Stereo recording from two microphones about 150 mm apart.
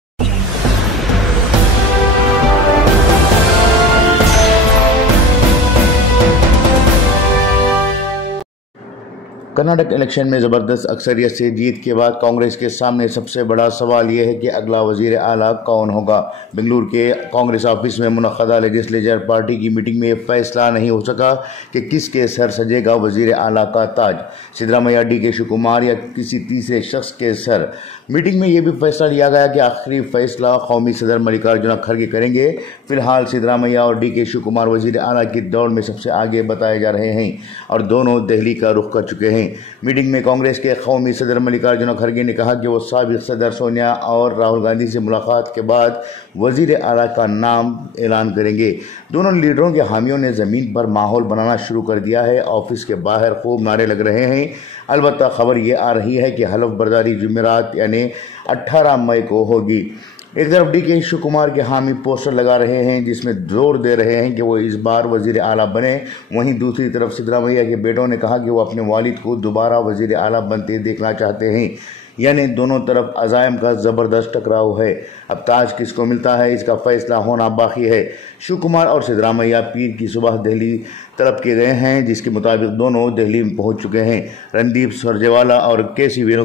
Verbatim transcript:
Karnataka election में ज़बरदस्त अक्सरियत से जीत के बाद कांग्रेस के सामने सबसे बड़ा सवाल यह है कि अगला वज़ीर आला कौन होगा। बेंगलुरु के कांग्रेस ऑफिस में मुनक़दा लेजिस्लेचर पार्टी की मीटिंग में यह फैसला नहीं हो सका कि किसके सर सजेगा वज़ीर आला का ताज, सिद्धरामैया, डी के शिवकुमार या किसी तीसरे शख्स के सर। मीटिंग में यह भी फैसला लिया गया कि आखिरी फैसला कौमी सदर मल्लिकार्जुन खड़गे करेंगे। फिलहाल सिद्धरामैया और डी के शिवकुमार वज़ीर आला की दौड़ में सबसे आगे बताए जा रहे हैं और दोनों दिल्ली का रुख कर चुके हैं। मीटिंग में कांग्रेस के कौमी सदर मल्लिकार्जुन खड़गे ने कहा कि वो साबिक़ सदर सोनिया और राहुल गांधी से मुलाकात के बाद वज़ीर आला का नाम ऐलान करेंगे। दोनों लीडरों के हामियों ने ज़मीन पर माहौल बनाना शुरू कर दिया है। ऑफिस के बाहर खूब नारे लग रहे हैं। अलबत्ता खबर ये आ रही है कि हलफ बर्दारी जुमेरात यानी अट्ठारह मई को होगी। एक तरफ डी के शिवकुमार के हामी पोस्टर लगा रहे हैं जिसमें जोर दे रहे हैं कि वो इस बार वज़ीर आला बने। वहीं दूसरी तरफ सिद्धरामैया के बेटों ने कहा कि वो अपने वालिद को दोबारा वज़ीर आला बनते देखना चाहते हैं। यानी दोनों तरफ अज़ाइम का ज़बरदस्त टकराव है। अब ताज किसको मिलता है इसका फैसला होना बाकी है। शिवकुमार और सिद्धरामैया पीर की सुबह दिल्ली तलब किए गए हैं, जिसके मुताबिक दोनों दिल्ली में पहुंच चुके हैं। रणदीप सुरजेवाला और के सी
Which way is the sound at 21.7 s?
50° left (ahead or behind).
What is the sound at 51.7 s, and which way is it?
Speech, 45° left (ahead or behind).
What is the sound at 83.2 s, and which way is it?
Speech, 40° left (ahead or behind).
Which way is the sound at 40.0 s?
35° left (ahead or behind).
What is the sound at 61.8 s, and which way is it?
Speech, 35° left (ahead or behind).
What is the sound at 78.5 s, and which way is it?
Speech, 40° left (ahead or behind).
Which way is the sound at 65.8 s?
30° left (ahead or behind).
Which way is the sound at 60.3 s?
50° left (ahead or behind).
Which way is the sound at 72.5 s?
30° left (ahead or behind).